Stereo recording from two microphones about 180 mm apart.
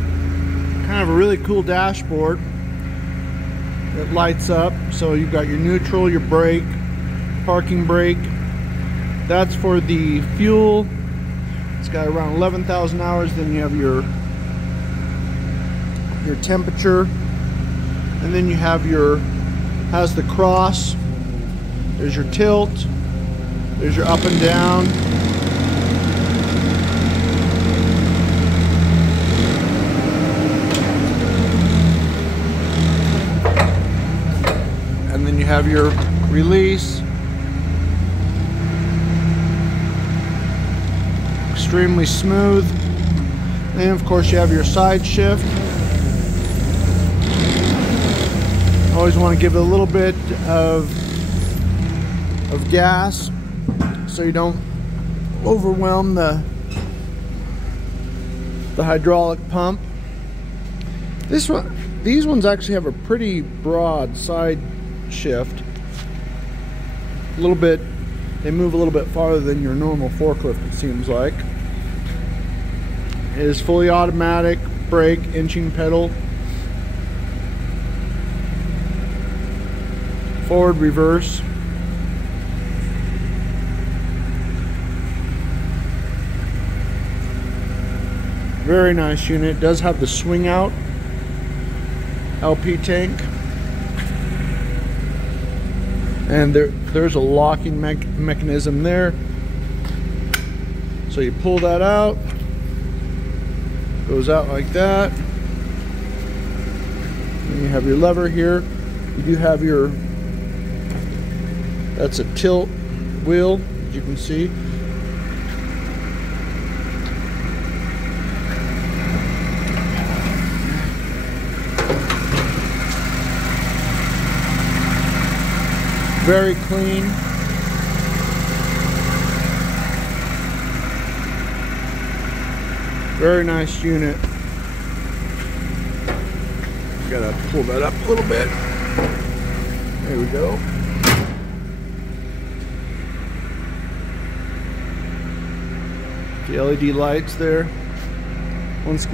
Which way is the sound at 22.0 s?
5° right (ahead or behind).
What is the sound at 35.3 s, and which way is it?
Speech, centre (ahead or behind).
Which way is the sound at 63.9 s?
10° left (ahead or behind).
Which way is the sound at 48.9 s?
5° right (ahead or behind).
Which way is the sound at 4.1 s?
10° right (ahead or behind).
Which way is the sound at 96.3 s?
10° left (ahead or behind).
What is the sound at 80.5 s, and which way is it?
Speech, 5° right (ahead or behind).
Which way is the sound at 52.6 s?
20° left (ahead or behind).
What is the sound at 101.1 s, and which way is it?
Speech, centre (ahead or behind).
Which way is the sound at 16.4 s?
25° left (ahead or behind).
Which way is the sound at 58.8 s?
10° left (ahead or behind).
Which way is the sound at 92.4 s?
5° right (ahead or behind).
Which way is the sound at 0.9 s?
Centre (ahead or behind).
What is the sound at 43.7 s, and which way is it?
Speech, 5° right (ahead or behind).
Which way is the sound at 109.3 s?
20° left (ahead or behind).